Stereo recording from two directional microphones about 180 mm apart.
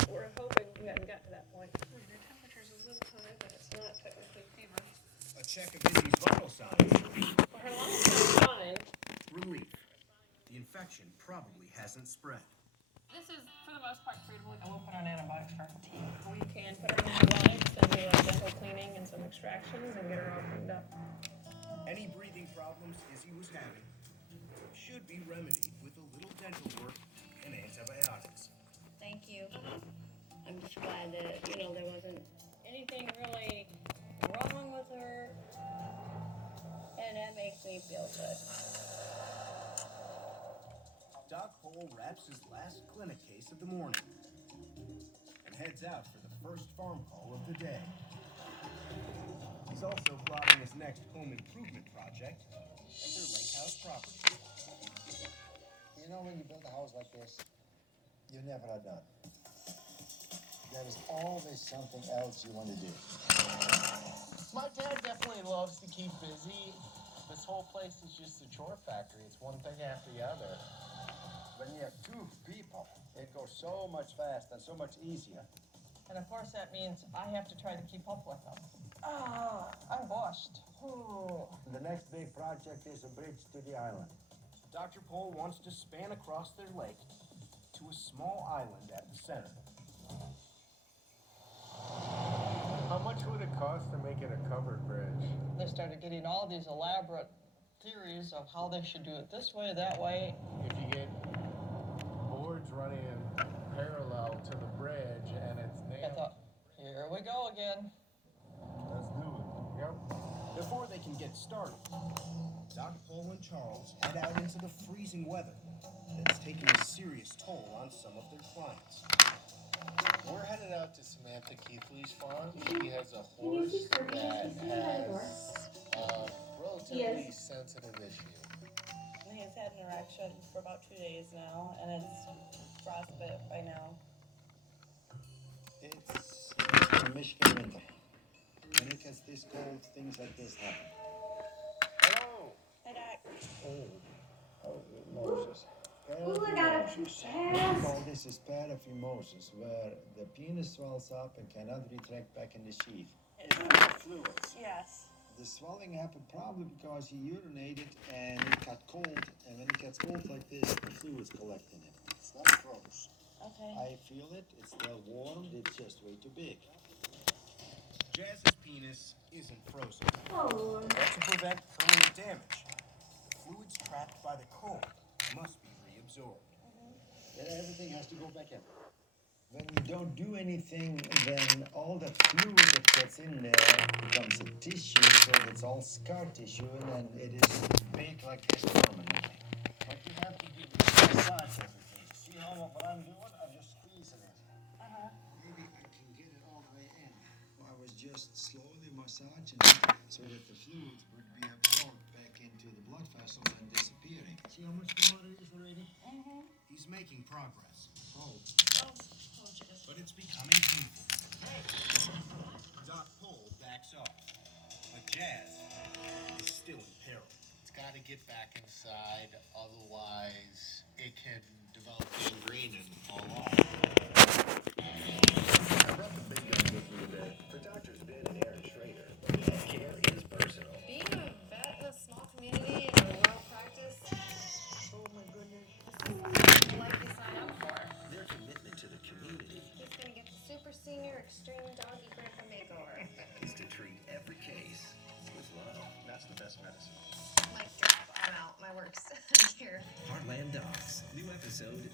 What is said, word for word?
we're hoping we haven't gotten to that point. The temperature's a little high, but it's not technically fever. A check of Izzy's vital signs. Well, her lungs are fine. Relief. The infection probably hasn't spread. This is, for the most part, treatable. And we'll put on antibiotics for her teeth. We can put her on antibiotics and do a dental cleaning and some extractions and get her all cleaned up. Any breathing problems Izzy was having should be remedied with a little dental work and antibiotics. Thank you. I'm just glad that, you know, there wasn't anything really wrong with her, and that makes me feel good. Doc Cole wraps his last clinic case of the morning and heads out for the first farm call of the day. He's also plotting his next home improvement project at their lake house property. You know, when you build a house like this, you're never done. There is always something else you want to do. My dad definitely loves to keep busy. This whole place is just a chore factory. It's one thing after the other. When you have two people, it goes so much faster and so much easier. And of course that means I have to try to keep up with them. Ah, I'm washed. Ooh. The next big project is a bridge to the island. Doctor Pole wants to span across their lake to a small island at the center. How much would it cost to make it a covered bridge? They started getting all these elaborate theories of how they should do it this way, that way. If you get boards running in parallel to the bridge and it's nailed. I thought, here we go again. Let's do it. Yep. Before they can get started, Doc Pole and Charles head out into the freezing weather that's taking a serious toll on some of their clients. We're headed out to Samantha Keithley's farm. She has a horse that has a relatively yes. sensitive issue. He's had an erection for about two days now, and it's frostbite by now. It's, it's the Michigan winter. When it gets this cold, things like this happen. Hello! Hi, Doc. Oh, oh Moses. Ooh, I got it. We call this a paraphimosis, where the penis swells up and cannot retract back in the sheath. It's fluids. Yes. The swelling happened probably because he urinated and it got cold, and when it gets cold like this, the fluids collect in it. It's not gross. Okay. I feel it. It's still warm. It's just way too big. Jazz's penis isn't frozen. Oh. But to prevent permanent damage, the fluids trapped by the cold must be reabsorbed. Mm-hmm. Then everything has to go back in. When you don't do anything, then all the fluid that gets in there becomes a tissue, so it's all scar tissue, and then it is big like this permanently. But you have to give it a massage everything. See how what I'm doing? I'm just squeezing it. Uh-huh. Maybe I can get it all the way in. I was just slowly massaging it so that the fluid would be absorbed back into the blood vessels and disappearing. See how much water it is already? Mm-hmm. He's making progress. Oh. Oh. But it's becoming painful. Doc Pole backs off, but Jazz is still in peril. It's got to get back inside, otherwise it can develop gangrene and fall off. I brought the big gun with me today for Doctors Ben and Aaron Schrader. Care is personal. Being a vet in a small community and a rural practice, oh my goodness, this is like you sign up for. Their commitment to the community. He's going to get the super senior extreme doggy grandpa makeover. Is to treat every case with love. That's the best medicine. Mic drop. I'm out. My work's here. Heartland Docs. New episode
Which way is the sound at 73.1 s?
15° right (ahead or behind).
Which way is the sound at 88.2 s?
10° right (ahead or behind).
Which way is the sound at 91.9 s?
15° right (ahead or behind).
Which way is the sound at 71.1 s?
15° right (ahead or behind).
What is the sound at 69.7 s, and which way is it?
Speech, 15° right (ahead or behind).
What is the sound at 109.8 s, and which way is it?
Vehicle, 15° right (ahead or behind).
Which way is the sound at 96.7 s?
10° right (ahead or behind).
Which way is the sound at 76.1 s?
15° right (ahead or behind).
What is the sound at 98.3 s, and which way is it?
Speech, 20° right (ahead or behind).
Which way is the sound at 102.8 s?
10° right (ahead or behind).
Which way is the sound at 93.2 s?
10° right (ahead or behind).